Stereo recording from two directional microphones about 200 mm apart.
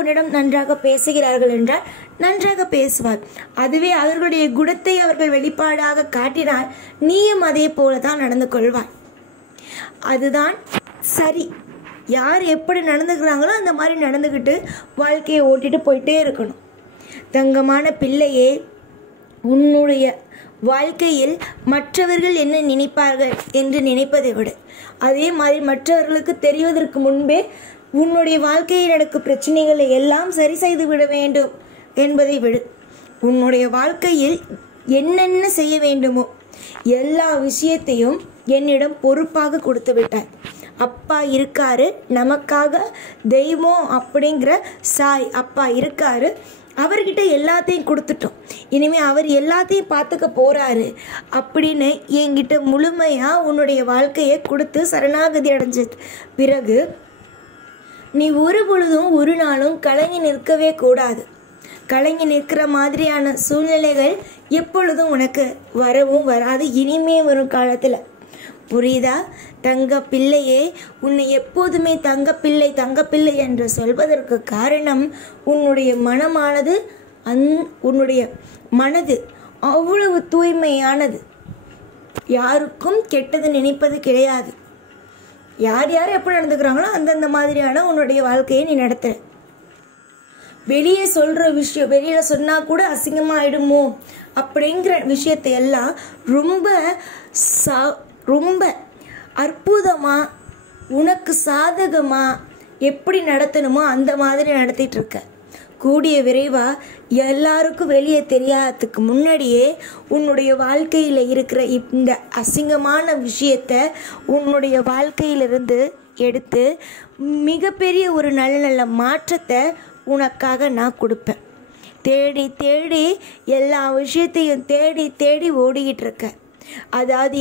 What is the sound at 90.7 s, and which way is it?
A woman's voice, 55° left (ahead or behind).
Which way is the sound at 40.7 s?
65° left (ahead or behind).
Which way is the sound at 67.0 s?
40° left (ahead or behind).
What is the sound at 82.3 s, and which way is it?
A woman's voice, 60° left (ahead or behind).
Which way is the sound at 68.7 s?
55° left (ahead or behind).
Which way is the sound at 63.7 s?
55° left (ahead or behind).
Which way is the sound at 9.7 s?
60° left (ahead or behind).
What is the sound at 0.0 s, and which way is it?
A woman's voice, 50° left (ahead or behind).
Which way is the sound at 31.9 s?
55° left (ahead or behind).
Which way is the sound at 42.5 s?
60° left (ahead or behind).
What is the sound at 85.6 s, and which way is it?
A woman's voice, 60° left (ahead or behind).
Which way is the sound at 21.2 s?
55° left (ahead or behind).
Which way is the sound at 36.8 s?
45° left (ahead or behind).